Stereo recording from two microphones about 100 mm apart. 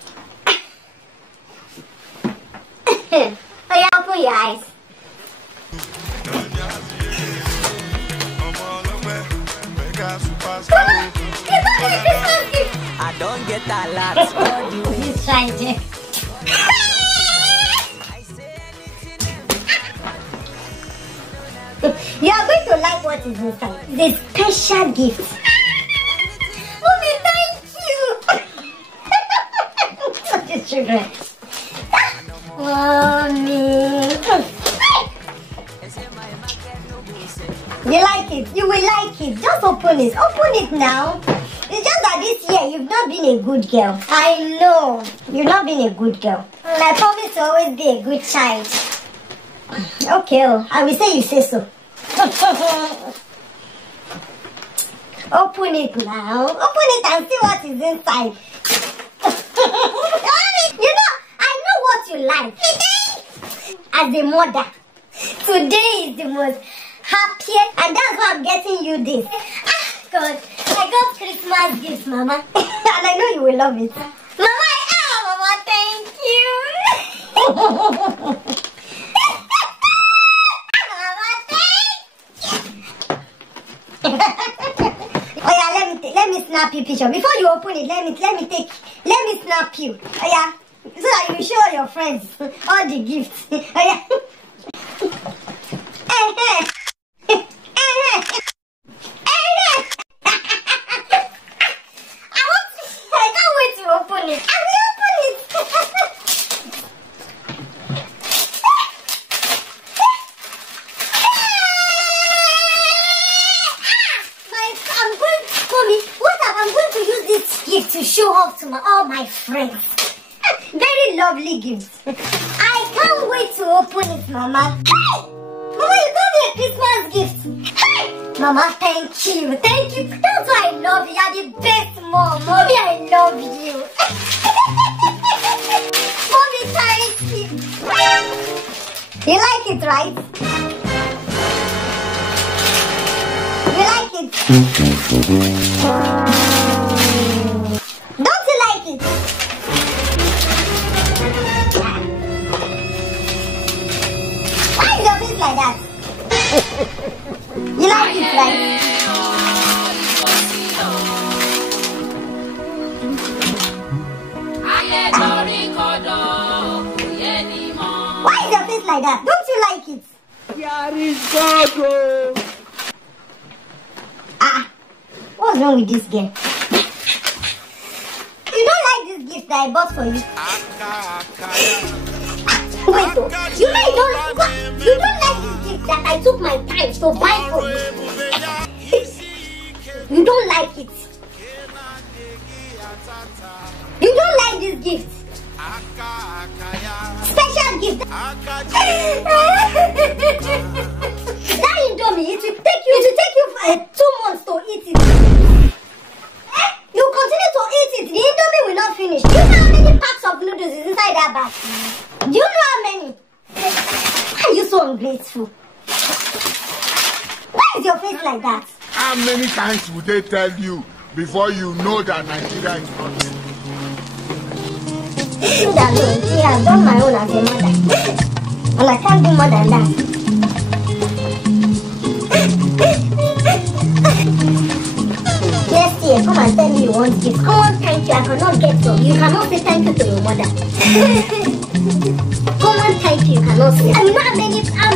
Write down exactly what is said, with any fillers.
Oh yeah, open your eyes. I don't get a lot. He's trying to. You are going to like what is inside. It's a special gift. Mommy, thank you. Such a children. Mommy. You like it? You will like it. Just open it. Open it now. It's just that this year you've not been a good girl. I know. You've not been a good girl. And I promise to always be a good child. Okay, oh, I will say you say so. Open it now. Open it and see what is inside. You know, I know what you like. As a mother, today is the most happiest, and that's why I'm getting you this. Ah, God, I got Christmas gifts, Mama. And I know you will love it. Mama, ah, Mama, thank you. Oh yeah, let me let me snap you picture. Before you open it, let me let me take let me snap you. Oh yeah, so that you will show your friends all the gifts. Oh yeah. I want to, I can't wait to open it. I will open it. To show off to my all my friends. Very lovely gifts. I can't wait to open it, Mama. Hey! Mama, you got me a Christmas gift. Hey! Mama, thank you. Thank you. That's why I love you. You're the best mom. Mommy, I love you. Mommy, thank you. You like it, right? You like it? Don't you like it? Why is your face like that? You like it, right? Why is your face like that? Don't you like it? Ah, what's wrong with this girl? Gift that I bought for you. Wait, oh, you know you don't what? You don't like this gift that I took my time to buy for you. You don't like it. You don't like this gift. Special gift. That Indomie, it will take you. It will take you uh, two months to eat it. You continue to eat it. The Indomie will not finish. Do you know how many packs of noodles is inside that bag? Do you know how many? Are you so ungrateful? Why is your face like that? How many times would they tell you before you know that Nigeria is not? That means I've done my own as a mother. And I can't do more than that. Next year, come and tell me you want gifts. Come on, thank you. I cannot get some. You cannot say thank you to your mother. Come on, thank you. You cannot say. I mean, how many?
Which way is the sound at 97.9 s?
15° right (ahead or behind).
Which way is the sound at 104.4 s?
5° left (ahead or behind).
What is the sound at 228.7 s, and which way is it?
Speech, centre (ahead or behind).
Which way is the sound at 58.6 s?
15° right (ahead or behind).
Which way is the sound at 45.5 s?
10° right (ahead or behind).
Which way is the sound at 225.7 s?
Centre (ahead or behind).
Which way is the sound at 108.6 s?
Centre (ahead or behind).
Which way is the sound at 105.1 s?
5° right (ahead or behind).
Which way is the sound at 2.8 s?
15° right (ahead or behind).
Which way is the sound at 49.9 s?
15° right (ahead or behind).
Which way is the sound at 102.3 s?
Centre (ahead or behind).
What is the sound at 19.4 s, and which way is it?
Music, 10° right (ahead or behind).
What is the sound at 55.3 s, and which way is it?
A woman's voice, 10° right (ahead or behind).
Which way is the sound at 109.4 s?
10° right (ahead or behind).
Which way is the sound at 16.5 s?
5° right (ahead or behind).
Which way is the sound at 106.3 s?
5° right (ahead or behind).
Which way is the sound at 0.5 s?
15° right (ahead or behind).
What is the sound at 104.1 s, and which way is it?
Dog, 10° right (ahead or behind).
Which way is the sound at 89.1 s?
15° right (ahead or behind).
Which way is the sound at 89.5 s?
15° right (ahead or behind).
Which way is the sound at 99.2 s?
Centre (ahead or behind).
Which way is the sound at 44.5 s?
10° right (ahead or behind).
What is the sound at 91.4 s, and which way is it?
A child's voice, 10° right (ahead or behind).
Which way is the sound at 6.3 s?
Centre (ahead or behind).